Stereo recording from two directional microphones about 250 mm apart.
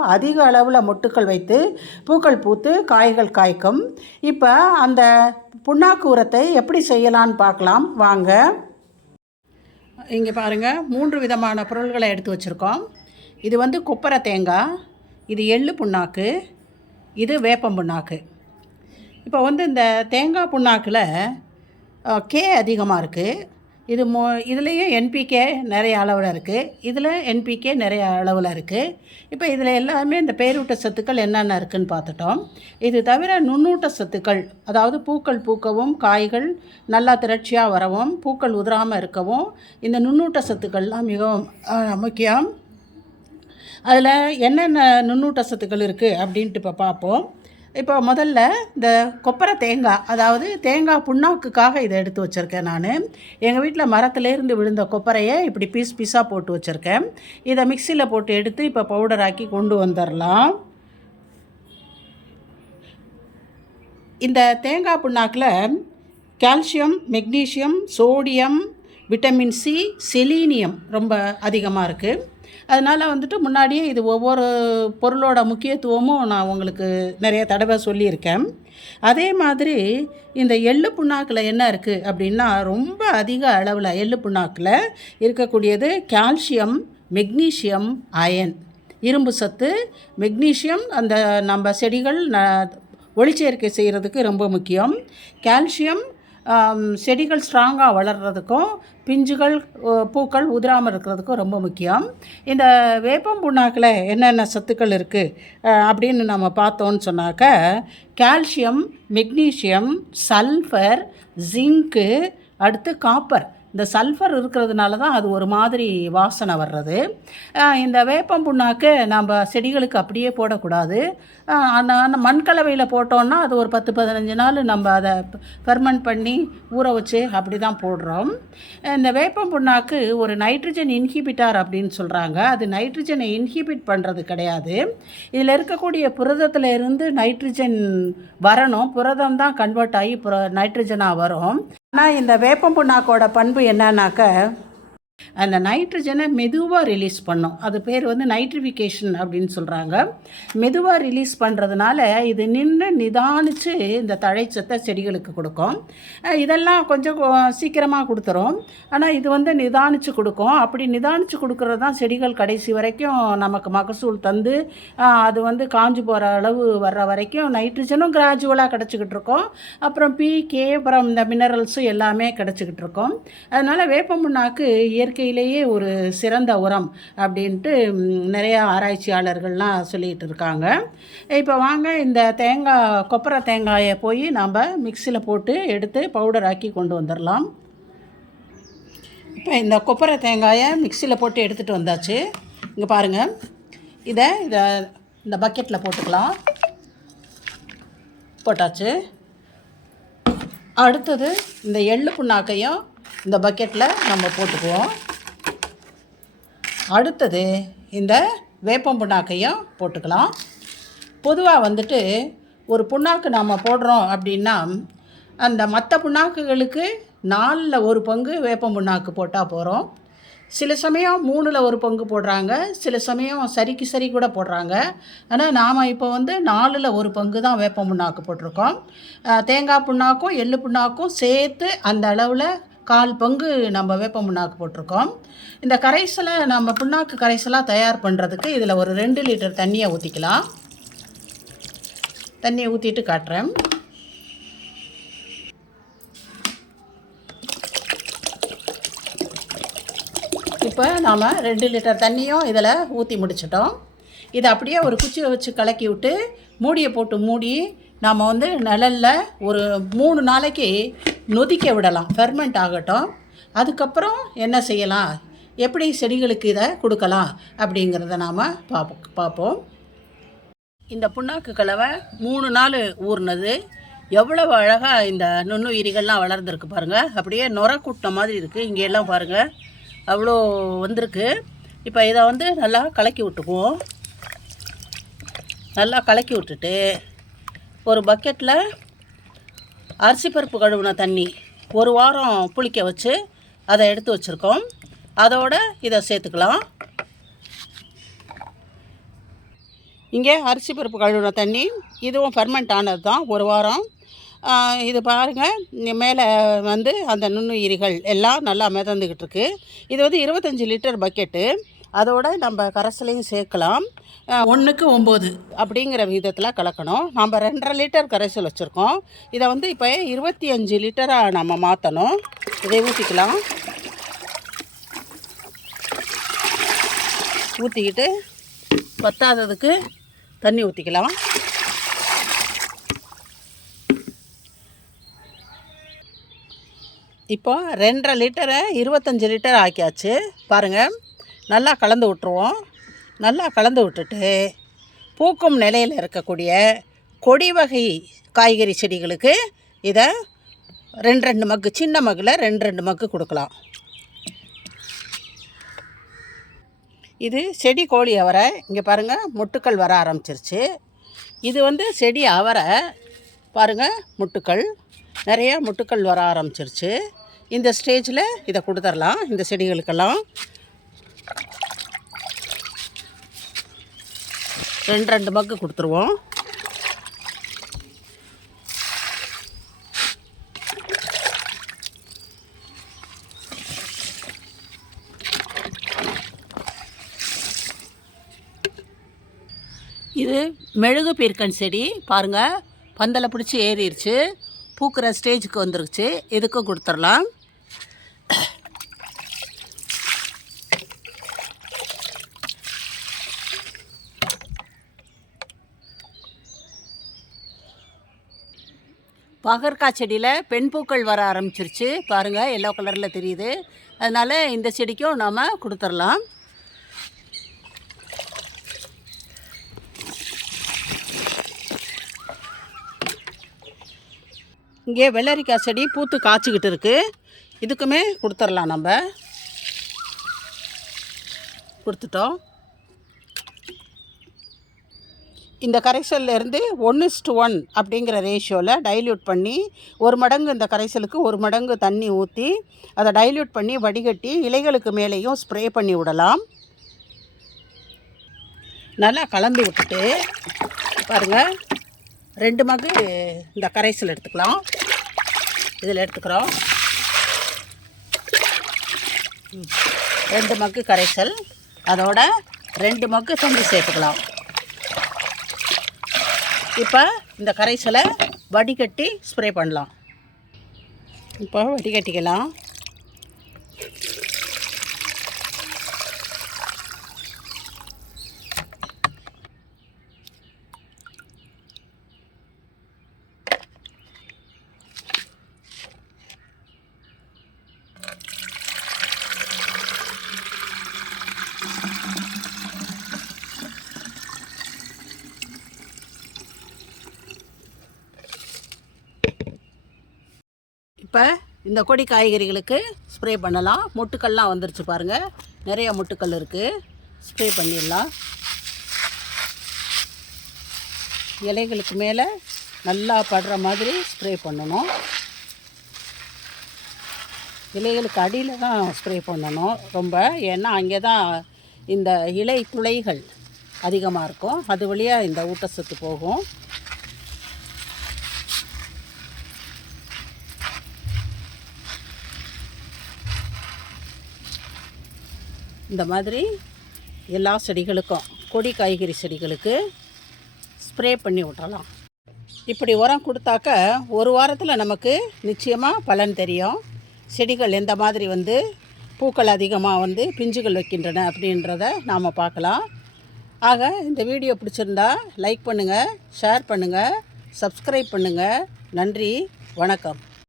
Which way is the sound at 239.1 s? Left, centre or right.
Left.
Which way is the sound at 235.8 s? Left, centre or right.
Centre.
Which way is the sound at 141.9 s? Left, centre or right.
Centre.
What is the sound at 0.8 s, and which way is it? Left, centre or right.
A woman's voice, left.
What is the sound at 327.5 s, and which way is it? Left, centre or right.
Speech, centre.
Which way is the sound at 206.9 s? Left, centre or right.
Centre.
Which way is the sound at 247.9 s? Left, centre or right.
Right.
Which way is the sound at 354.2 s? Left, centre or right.
Centre.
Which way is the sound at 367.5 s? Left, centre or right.
Centre.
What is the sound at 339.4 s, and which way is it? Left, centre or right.
Speech, centre.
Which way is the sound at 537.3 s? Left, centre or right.
Left.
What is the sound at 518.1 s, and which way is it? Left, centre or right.
Speech, left.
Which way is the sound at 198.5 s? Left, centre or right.
Centre.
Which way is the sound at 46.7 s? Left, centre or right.
Centre.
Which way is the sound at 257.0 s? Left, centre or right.
Centre.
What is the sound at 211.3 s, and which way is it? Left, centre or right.
A woman's voice, centre.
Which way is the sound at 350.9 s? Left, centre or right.
Centre.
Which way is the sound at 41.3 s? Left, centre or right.
Centre.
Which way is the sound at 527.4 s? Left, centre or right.
Left.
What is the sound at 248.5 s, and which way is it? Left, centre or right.
Water, centre.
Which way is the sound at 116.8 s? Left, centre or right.
Centre.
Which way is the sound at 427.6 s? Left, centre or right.
Centre.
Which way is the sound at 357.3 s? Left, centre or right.
Centre.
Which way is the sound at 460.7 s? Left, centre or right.
Centre.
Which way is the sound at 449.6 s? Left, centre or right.
Centre.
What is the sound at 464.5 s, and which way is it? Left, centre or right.
Trickle, centre.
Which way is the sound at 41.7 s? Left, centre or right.
Centre.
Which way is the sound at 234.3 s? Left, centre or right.
Centre.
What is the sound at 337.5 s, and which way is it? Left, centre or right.
Speech, left.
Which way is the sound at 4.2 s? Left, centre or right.
Left.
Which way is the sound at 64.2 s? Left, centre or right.
Centre.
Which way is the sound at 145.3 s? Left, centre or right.
Centre.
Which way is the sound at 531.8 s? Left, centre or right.
Centre.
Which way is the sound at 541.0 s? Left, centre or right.
Left.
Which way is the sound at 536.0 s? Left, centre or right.
Left.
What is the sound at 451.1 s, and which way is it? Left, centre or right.
Speech, centre.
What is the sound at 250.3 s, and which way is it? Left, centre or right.
Speech, centre.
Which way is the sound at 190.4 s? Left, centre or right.
Left.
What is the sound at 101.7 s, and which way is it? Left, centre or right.
Speech, centre.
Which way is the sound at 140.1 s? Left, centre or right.
Centre.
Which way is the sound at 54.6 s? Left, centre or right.
Centre.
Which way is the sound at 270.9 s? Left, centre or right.
Centre.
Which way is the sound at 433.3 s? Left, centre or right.
Left.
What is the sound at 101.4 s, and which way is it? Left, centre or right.
A woman's voice, right.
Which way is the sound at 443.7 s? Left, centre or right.
Centre.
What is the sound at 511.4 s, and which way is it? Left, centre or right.
Speech, left.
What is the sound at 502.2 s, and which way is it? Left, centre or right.
Speech, left.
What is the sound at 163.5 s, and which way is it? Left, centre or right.
A woman's voice, centre.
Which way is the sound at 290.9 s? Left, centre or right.
Centre.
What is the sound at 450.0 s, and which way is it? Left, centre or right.
Speech, centre.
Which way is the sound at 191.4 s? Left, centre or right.
Centre.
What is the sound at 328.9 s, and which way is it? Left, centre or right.
Speech, centre.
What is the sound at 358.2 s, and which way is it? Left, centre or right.
Speech, left.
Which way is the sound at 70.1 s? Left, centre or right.
Centre.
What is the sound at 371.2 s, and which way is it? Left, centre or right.
Trickle, centre.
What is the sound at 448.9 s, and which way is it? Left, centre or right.
Speech, centre.